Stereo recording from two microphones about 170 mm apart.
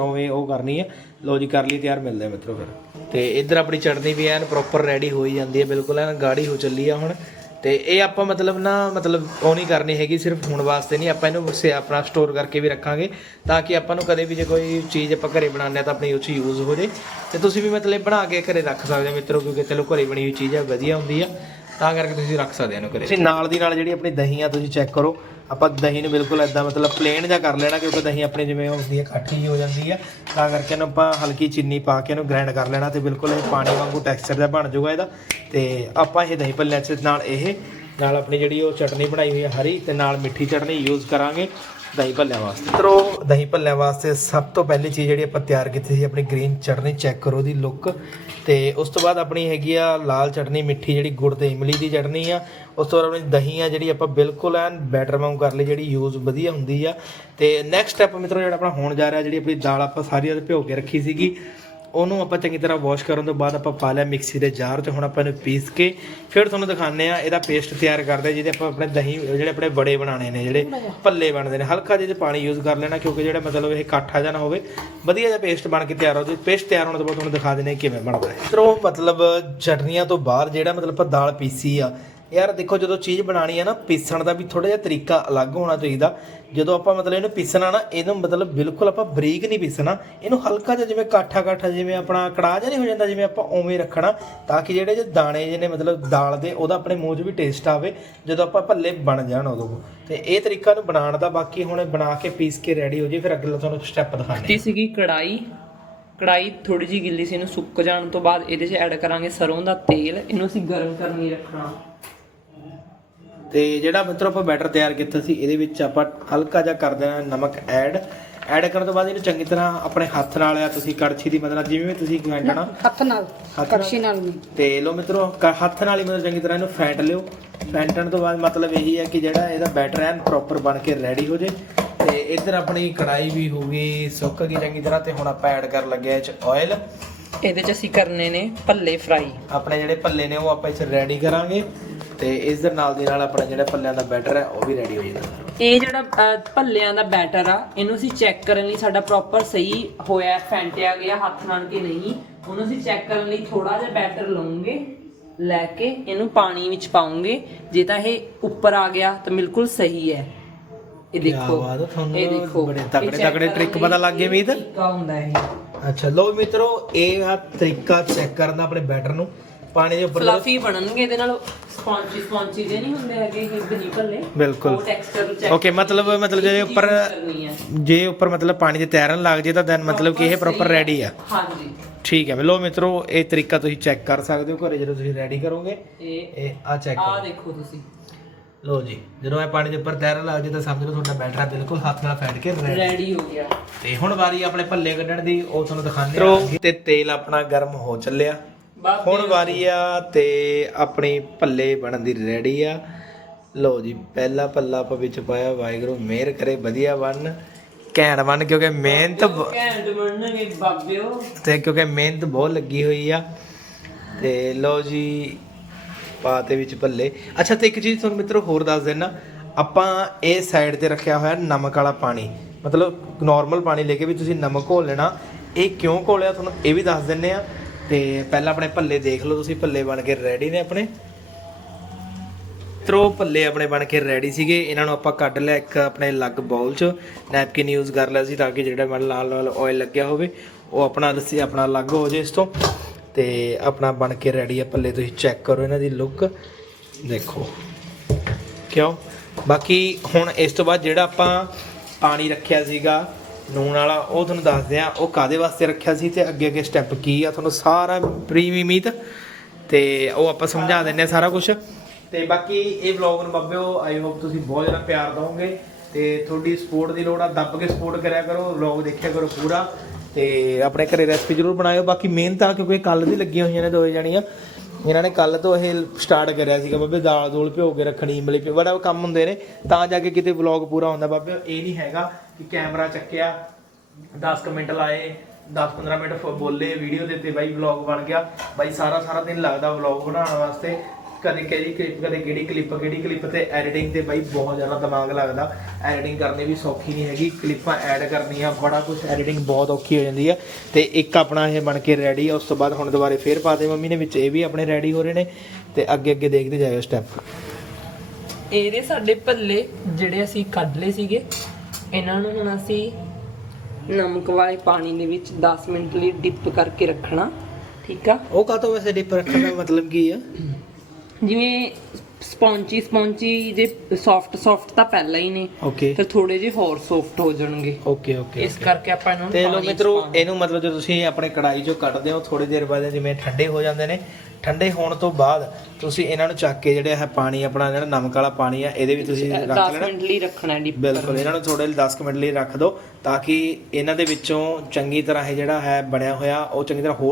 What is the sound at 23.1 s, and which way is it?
A man's voice, centre (ahead or behind).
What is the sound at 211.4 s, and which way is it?
A man's voice, 15° right (ahead or behind).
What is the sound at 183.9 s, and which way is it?
Speech, 20° left (ahead or behind).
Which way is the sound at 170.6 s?
5° left (ahead or behind).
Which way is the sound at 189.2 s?
Centre (ahead or behind).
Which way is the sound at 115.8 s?
5° left (ahead or behind).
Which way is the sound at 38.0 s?
35° left (ahead or behind).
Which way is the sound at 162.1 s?
25° left (ahead or behind).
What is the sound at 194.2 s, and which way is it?
Speech, 10° left (ahead or behind).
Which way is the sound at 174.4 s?
5° left (ahead or behind).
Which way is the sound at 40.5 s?
Centre (ahead or behind).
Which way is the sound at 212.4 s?
Centre (ahead or behind).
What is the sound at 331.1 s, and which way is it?
Speech, 20° left (ahead or behind).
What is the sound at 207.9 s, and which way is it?
Speech, 10° right (ahead or behind).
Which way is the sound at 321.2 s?
65° right (ahead or behind).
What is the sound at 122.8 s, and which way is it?
Speech, 65° right (ahead or behind).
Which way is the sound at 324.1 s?
65° right (ahead or behind).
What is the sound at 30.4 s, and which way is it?
A man's voice, 10° left (ahead or behind).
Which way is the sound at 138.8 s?
50° right (ahead or behind).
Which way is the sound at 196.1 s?
Centre (ahead or behind).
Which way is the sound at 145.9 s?
35° left (ahead or behind).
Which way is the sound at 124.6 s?
10° left (ahead or behind).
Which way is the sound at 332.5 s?
10° left (ahead or behind).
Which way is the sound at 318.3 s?
Centre (ahead or behind).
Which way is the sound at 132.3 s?
15° left (ahead or behind).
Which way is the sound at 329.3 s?
Centre (ahead or behind).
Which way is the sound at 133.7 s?
10° right (ahead or behind).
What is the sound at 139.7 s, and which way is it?
A man's voice, 15° right (ahead or behind).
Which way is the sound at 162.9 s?
10° left (ahead or behind).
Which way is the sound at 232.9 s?
Centre (ahead or behind).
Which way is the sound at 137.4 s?
55° right (ahead or behind).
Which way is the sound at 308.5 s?
35° right (ahead or behind).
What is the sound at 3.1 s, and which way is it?
Speech, 5° right (ahead or behind).